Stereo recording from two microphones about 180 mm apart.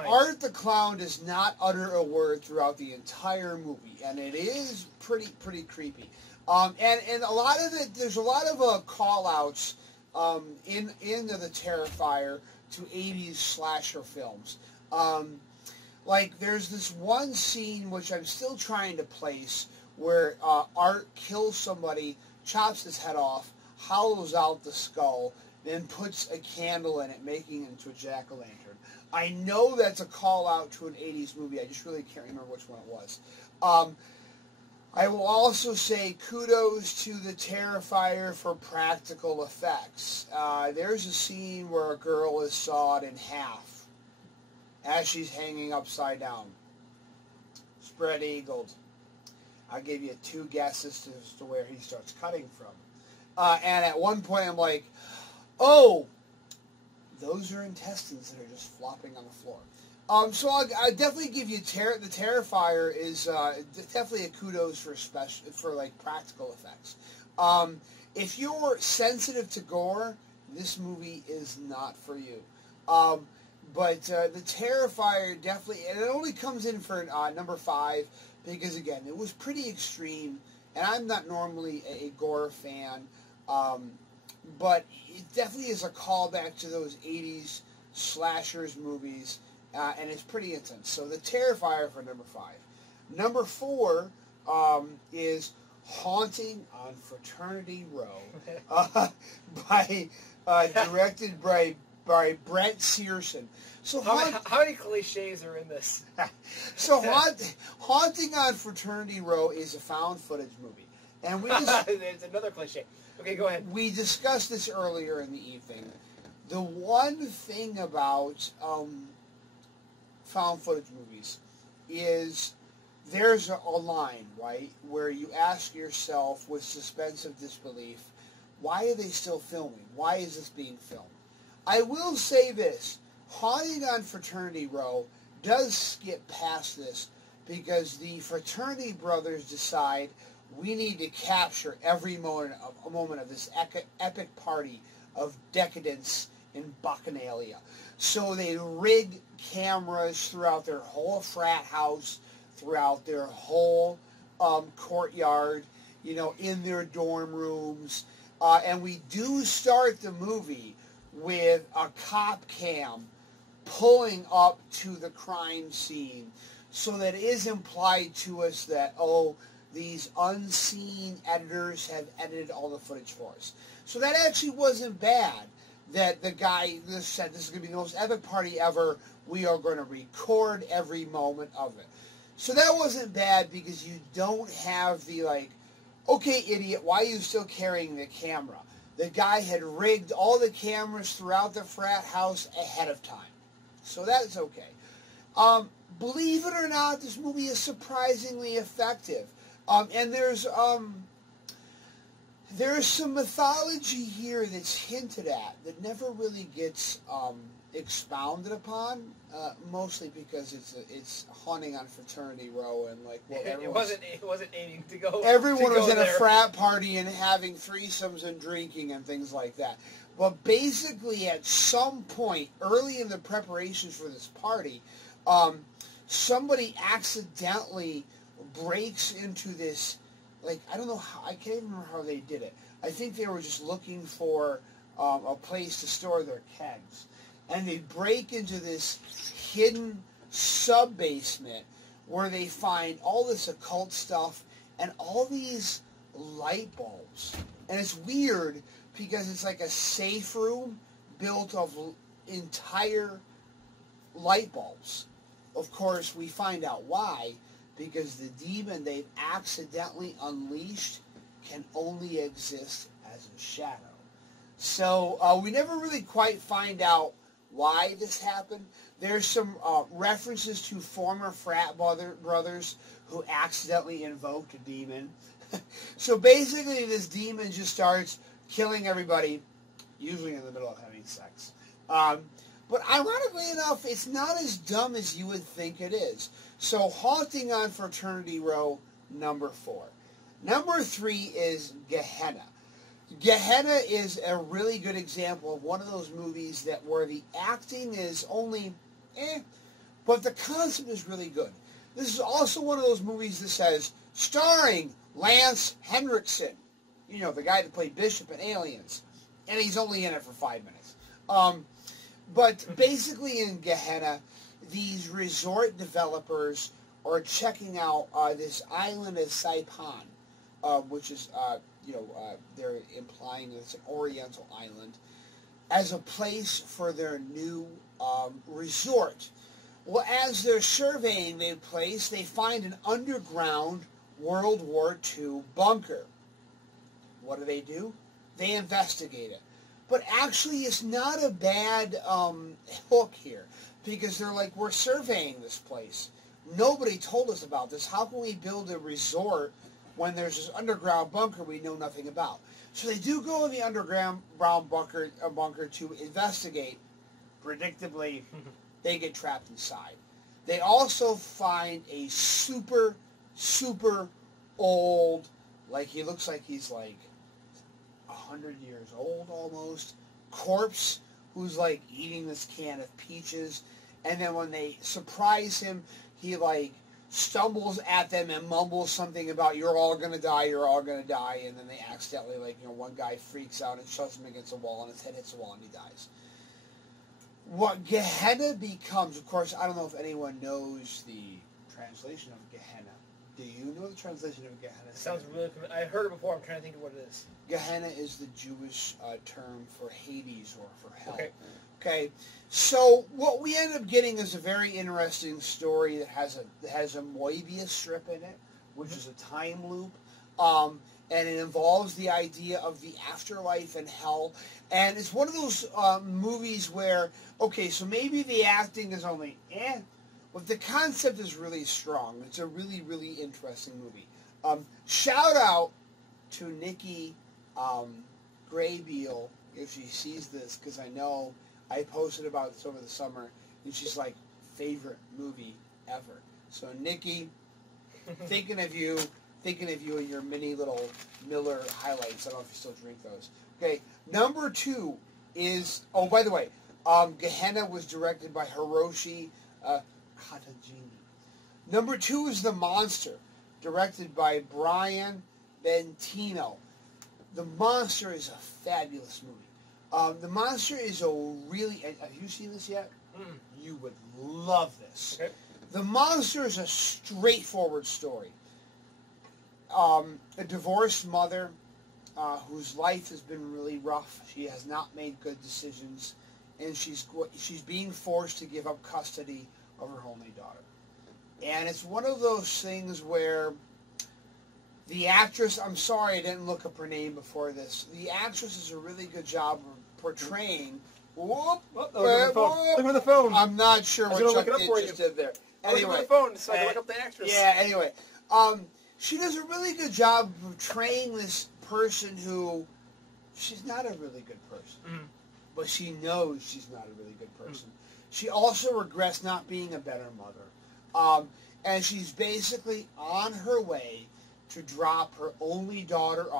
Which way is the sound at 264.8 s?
20° left (ahead or behind).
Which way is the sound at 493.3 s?
20° left (ahead or behind).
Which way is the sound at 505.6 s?
20° left (ahead or behind).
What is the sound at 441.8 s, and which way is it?
A man's voice, 20° left (ahead or behind).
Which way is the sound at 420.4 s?
20° left (ahead or behind).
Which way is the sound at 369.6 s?
20° left (ahead or behind).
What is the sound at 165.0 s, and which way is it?
Speech, 20° left (ahead or behind).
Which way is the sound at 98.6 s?
20° left (ahead or behind).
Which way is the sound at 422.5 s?
20° left (ahead or behind).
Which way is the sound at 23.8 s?
20° left (ahead or behind).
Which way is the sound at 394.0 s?
15° left (ahead or behind).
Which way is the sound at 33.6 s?
20° left (ahead or behind).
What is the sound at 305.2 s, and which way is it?
Speech, 20° left (ahead or behind).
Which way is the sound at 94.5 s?
20° left (ahead or behind).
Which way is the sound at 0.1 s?
20° left (ahead or behind).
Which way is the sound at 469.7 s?
20° left (ahead or behind).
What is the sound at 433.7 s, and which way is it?
A man's voice, 20° left (ahead or behind).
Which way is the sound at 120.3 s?
20° left (ahead or behind).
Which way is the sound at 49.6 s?
20° left (ahead or behind).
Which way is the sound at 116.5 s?
20° left (ahead or behind).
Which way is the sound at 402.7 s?
20° left (ahead or behind).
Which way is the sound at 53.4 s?
20° left (ahead or behind).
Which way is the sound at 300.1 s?
20° left (ahead or behind).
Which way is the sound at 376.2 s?
20° left (ahead or behind).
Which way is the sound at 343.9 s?
20° left (ahead or behind).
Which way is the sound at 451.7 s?
20° left (ahead or behind).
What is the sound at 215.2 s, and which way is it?
Speech, 20° left (ahead or behind).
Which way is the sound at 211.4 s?
20° left (ahead or behind).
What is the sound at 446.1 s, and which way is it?
Speech, 20° left (ahead or behind).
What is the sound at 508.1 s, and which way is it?
Speech, 20° left (ahead or behind).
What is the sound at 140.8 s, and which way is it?
Speech, 20° left (ahead or behind).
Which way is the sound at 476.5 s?
20° left (ahead or behind).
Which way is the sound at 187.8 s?
20° left (ahead or behind).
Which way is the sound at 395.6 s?
5° left (ahead or behind).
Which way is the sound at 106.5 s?
20° left (ahead or behind).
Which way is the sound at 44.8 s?
20° left (ahead or behind).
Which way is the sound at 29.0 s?
20° left (ahead or behind).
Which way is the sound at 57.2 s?
20° left (ahead or behind).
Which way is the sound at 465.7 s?
20° left (ahead or behind).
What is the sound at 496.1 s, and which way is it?
Speech, centre (ahead or behind).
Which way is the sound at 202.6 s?
20° left (ahead or behind).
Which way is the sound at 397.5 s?
20° left (ahead or behind).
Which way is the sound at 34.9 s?
20° left (ahead or behind).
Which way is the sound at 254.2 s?
20° left (ahead or behind).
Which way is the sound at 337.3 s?
20° left (ahead or behind).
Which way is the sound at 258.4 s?
20° left (ahead or behind).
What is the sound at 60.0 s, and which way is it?
Speech, 20° left (ahead or behind).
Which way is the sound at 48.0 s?
20° left (ahead or behind).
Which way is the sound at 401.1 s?
20° left (ahead or behind).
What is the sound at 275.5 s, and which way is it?
Speech, 20° left (ahead or behind).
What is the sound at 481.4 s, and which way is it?
Speech, 20° left (ahead or behind).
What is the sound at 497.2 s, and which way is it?
Speech, 20° left (ahead or behind).